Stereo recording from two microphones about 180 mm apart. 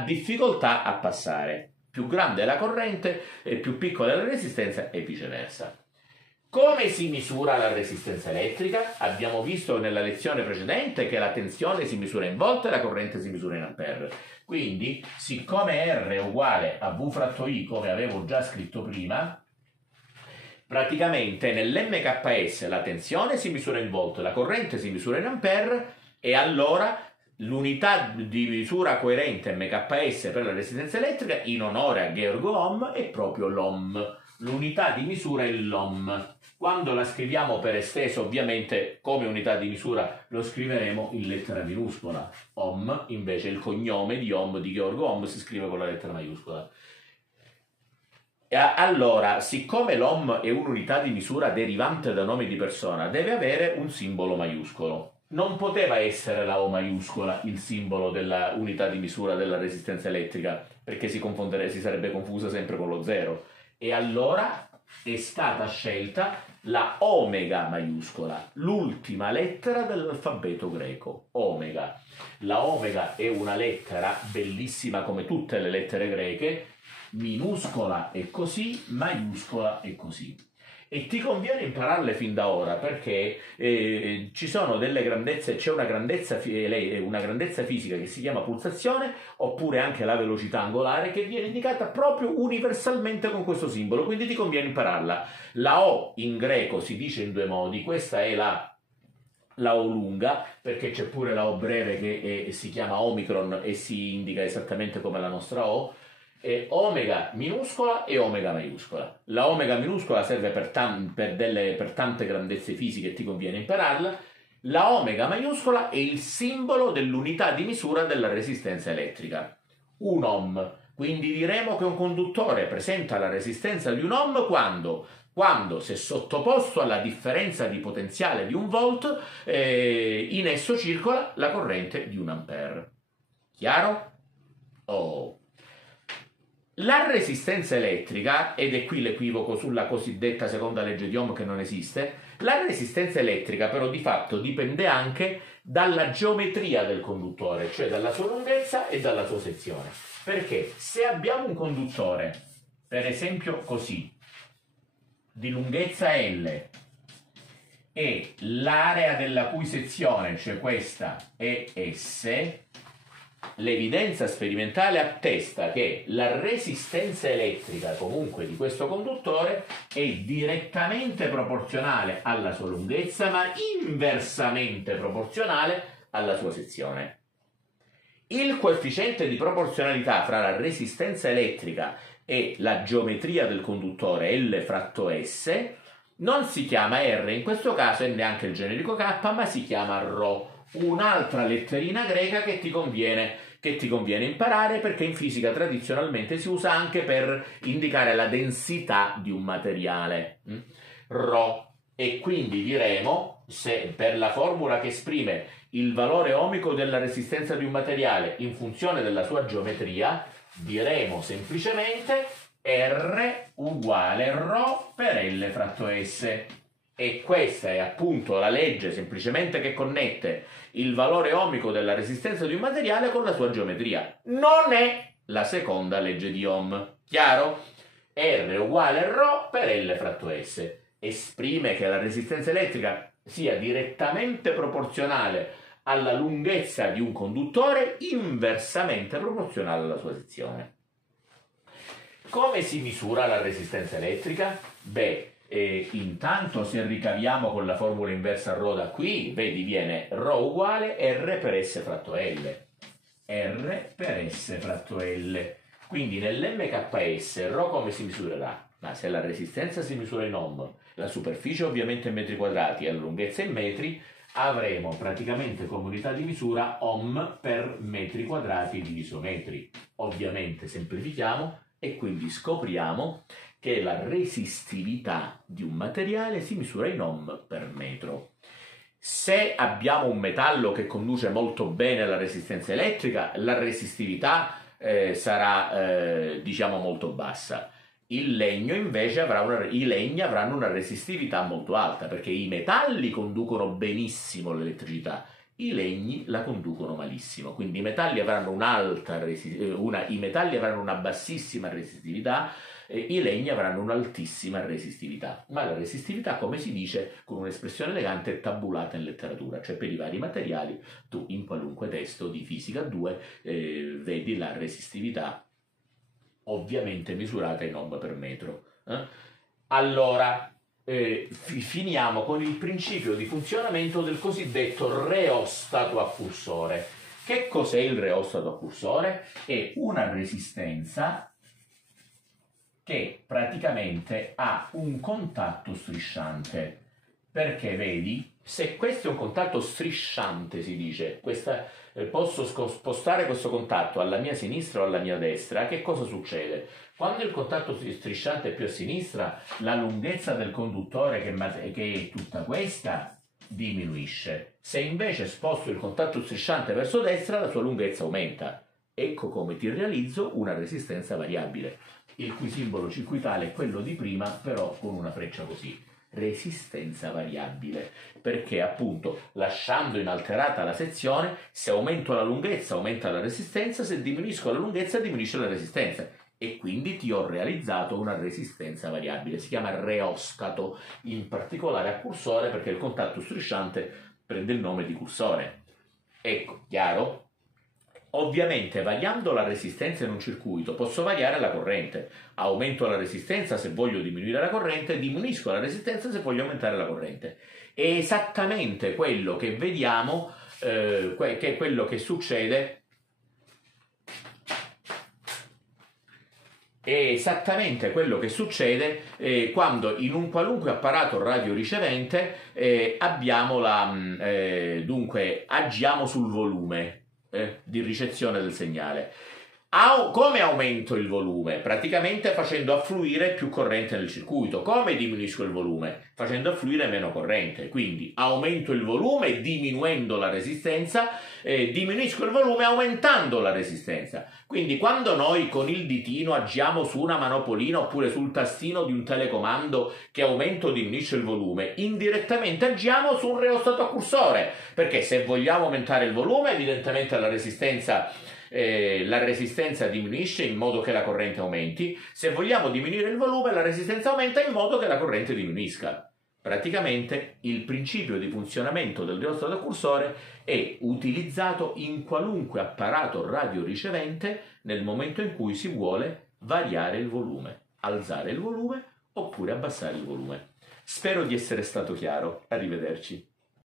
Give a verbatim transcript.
difficoltà a passare. Più grande è la corrente e più piccola è la resistenza e viceversa. Come si misura la resistenza elettrica? Abbiamo visto nella lezione precedente che la tensione si misura in volt e la corrente si misura in ampere. Quindi, siccome R è uguale a V fratto I, come avevo già scritto prima, praticamente nell'M K S la tensione si misura in volt, la corrente si misura in ampere, e allora l'unità di misura coerente M K S per la resistenza elettrica, in onore a Georg Ohm, è proprio l'ohm. L'unità di misura è l'ohm. Quando la scriviamo per esteso, ovviamente come unità di misura lo scriveremo in lettera minuscola. Ohm, invece il cognome di Ohm, di Georg Ohm, si scrive con la lettera maiuscola. E allora, siccome l'ohm è un'unità di misura derivante da nome di persona, deve avere un simbolo maiuscolo. Non poteva essere la O maiuscola il simbolo della unità di misura della resistenza elettrica, perché si, si sarebbe confusa sempre con lo zero. E allora è stata scelta la omega maiuscola, l'ultima lettera dell'alfabeto greco, omega. La omega è una lettera bellissima come tutte le lettere greche, minuscola è così, maiuscola è così. E ti conviene impararle fin da ora, perché eh, ci sono delle grandezze, c'è una grandezza, una grandezza fisica che si chiama pulsazione, oppure anche la velocità angolare, che viene indicata proprio universalmente con questo simbolo, quindi ti conviene impararla. La O in greco si dice in due modi, questa è la, la O lunga, perché c'è pure la O breve che è, si chiama omicron e si indica esattamente come la nostra O, e omega minuscola e omega maiuscola. La omega minuscola serve per, tan per, delle, per tante grandezze fisiche e ti conviene impararla. La omega maiuscola è il simbolo dell'unità di misura della resistenza elettrica. Un ohm. Quindi diremo che un conduttore presenta la resistenza di un ohm quando? Quando, se sottoposto alla differenza di potenziale di un volt, eh, in esso circola la corrente di un ampere. Chiaro? Oh. La resistenza elettrica, ed è qui l'equivoco sulla cosiddetta seconda legge di Ohm che non esiste, la resistenza elettrica però di fatto dipende anche dalla geometria del conduttore, cioè dalla sua lunghezza e dalla sua sezione. Perché se abbiamo un conduttore, per esempio così, di lunghezza L, e l'area della cui sezione, cioè questa, è S, l'evidenza sperimentale attesta che la resistenza elettrica comunque di questo conduttore è direttamente proporzionale alla sua lunghezza, ma inversamente proporzionale alla sua sezione. Il coefficiente di proporzionalità fra la resistenza elettrica e la geometria del conduttore L fratto S non si chiama R in questo caso e neanche il generico K, ma si chiama ρ. Un'altra letterina greca che ti conviene, che ti conviene imparare, perché in fisica tradizionalmente si usa anche per indicare la densità di un materiale. Ρ. E quindi diremo, se per la formula che esprime il valore ohmico della resistenza di un materiale in funzione della sua geometria, diremo semplicemente R uguale ρ per L fratto S. E questa è appunto la legge semplicemente che connette il valore ohmico della resistenza di un materiale con la sua geometria. Non è la seconda legge di Ohm. Chiaro? R uguale ρ per L fratto S. Esprime che la resistenza elettrica sia direttamente proporzionale alla lunghezza di un conduttore, inversamente proporzionale alla sua sezione. Come si misura la resistenza elettrica? Beh, eh, intanto se ricaviamo con la formula inversa ρ da qui, vedi, viene ρ uguale R per S fratto L. R per S fratto L. Quindi nell'M K S ρ come si misurerà? Ma se la resistenza si misura in ohm, la superficie ovviamente in metri quadrati e la lunghezza in metri, avremo praticamente come unità di misura ohm per metri quadrati diviso metri. Ovviamente semplifichiamo e quindi scopriamo che la resistività di un materiale si misura in ohm per metro. Se abbiamo un metallo che conduce molto bene la resistenza elettrica, la resistività eh, sarà eh, diciamo molto bassa. Il legno invece avrà una, i legni avranno una resistività molto alta, perché i metalli conducono benissimo l'elettricità, i legni la conducono malissimo. Quindi i metalli avranno un'alta una, i metalli avranno una bassissima resistività, e i legni avranno un'altissima resistività. Ma la resistività, come si dice con un'espressione elegante, è tabulata in letteratura, cioè per i vari materiali tu in qualunque testo di fisica due eh, vedi la resistività ovviamente misurata in ohm per metro. Eh? Allora, eh, finiamo con il principio di funzionamento del cosiddetto reostato accursore. Che cos'è il reostato accursore? È una resistenza che praticamente ha un contatto strisciante. Perché vedi, se questo è un contatto strisciante, si dice, questa, eh, posso spostare questo contatto alla mia sinistra o alla mia destra, che cosa succede? Quando il contatto strisciante è più a sinistra, la lunghezza del conduttore, che, che è tutta questa, diminuisce. Se invece sposto il contatto strisciante verso destra, la sua lunghezza aumenta. Ecco come ti realizzo una resistenza variabile, il cui simbolo circuitale è quello di prima, però con una freccia così. Resistenza variabile, perché appunto lasciando inalterata la sezione, se aumento la lunghezza aumenta la resistenza, se diminuisco la lunghezza diminuisce la resistenza, e quindi ti ho realizzato una resistenza variabile. Si chiama reostato, in particolare a cursore, perché il contatto strisciante prende il nome di cursore. Ecco, chiaro? Ovviamente variando la resistenza in un circuito posso variare la corrente. Aumento la resistenza se voglio diminuire la corrente, diminuisco la resistenza se voglio aumentare la corrente. È esattamente quello che vediamo, eh, che è quello che succede, è esattamente quello che succede eh, quando in un qualunque apparato radioricevente eh, abbiamo la, eh, dunque agiamo sul volume Eh, di ricezione del segnale. Au, come aumento il volume? Praticamente facendo affluire più corrente nel circuito. Come diminuisco il volume? Facendo affluire meno corrente. Quindi aumento il volume diminuendo la resistenza, eh, diminuisco il volume aumentando la resistenza. Quindi quando noi con il ditino agiamo su una manopolina oppure sul tastino di un telecomando che aumenta o diminuisce il volume, indirettamente agiamo su un reostato accursore, perché se vogliamo aumentare il volume evidentemente la resistenza Eh, la resistenza diminuisce in modo che la corrente aumenti. Se vogliamo diminuire il volume, la resistenza aumenta in modo che la corrente diminuisca. Praticamente il principio di funzionamento del reostato accursore è utilizzato in qualunque apparato radioricevente nel momento in cui si vuole variare il volume, alzare il volume oppure abbassare il volume. Spero di essere stato chiaro. Arrivederci.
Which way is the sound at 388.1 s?
5° right (ahead or behind).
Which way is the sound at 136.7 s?
10° left (ahead or behind).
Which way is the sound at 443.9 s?
10° right (ahead or behind).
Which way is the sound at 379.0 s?
5° right (ahead or behind).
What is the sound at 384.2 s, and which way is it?
Speech, 10° right (ahead or behind).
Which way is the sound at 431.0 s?
Centre (ahead or behind).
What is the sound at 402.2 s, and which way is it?
Speech, 5° right (ahead or behind).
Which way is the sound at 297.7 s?
Centre (ahead or behind).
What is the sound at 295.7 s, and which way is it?
Speech, 5° right (ahead or behind).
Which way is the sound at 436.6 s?
Centre (ahead or behind).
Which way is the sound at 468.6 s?
Centre (ahead or behind).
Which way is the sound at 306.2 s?
10° right (ahead or behind).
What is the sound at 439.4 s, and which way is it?
Speech, centre (ahead or behind).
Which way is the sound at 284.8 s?
5° right (ahead or behind).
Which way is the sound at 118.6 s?
5° right (ahead or behind).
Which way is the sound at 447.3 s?
Centre (ahead or behind).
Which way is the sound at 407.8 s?
15° right (ahead or behind).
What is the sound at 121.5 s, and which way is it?
Speech, 10° right (ahead or behind).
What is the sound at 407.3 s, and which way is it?
Speech, 30° right (ahead or behind).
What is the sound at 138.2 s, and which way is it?
Speech, 5° right (ahead or behind).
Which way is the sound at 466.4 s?
Centre (ahead or behind).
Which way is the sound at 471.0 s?
Centre (ahead or behind).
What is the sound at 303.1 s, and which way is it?
Speech, 10° right (ahead or behind).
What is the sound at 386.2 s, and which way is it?
Speech, 5° right (ahead or behind).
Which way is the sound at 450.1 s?
5° right (ahead or behind).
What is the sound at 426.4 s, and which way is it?
Speech, 5° left (ahead or behind).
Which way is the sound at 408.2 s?
Centre (ahead or behind).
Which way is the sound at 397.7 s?
10° left (ahead or behind).